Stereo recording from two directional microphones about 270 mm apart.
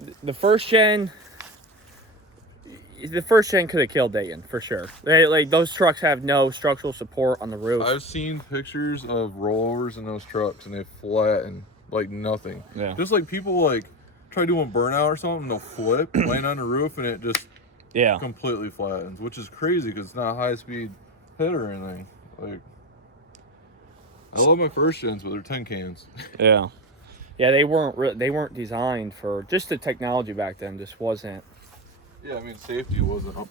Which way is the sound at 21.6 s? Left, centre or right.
Left.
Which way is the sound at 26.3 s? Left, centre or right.
Right.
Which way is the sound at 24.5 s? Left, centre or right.
Left.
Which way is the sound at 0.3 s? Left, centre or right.
Right.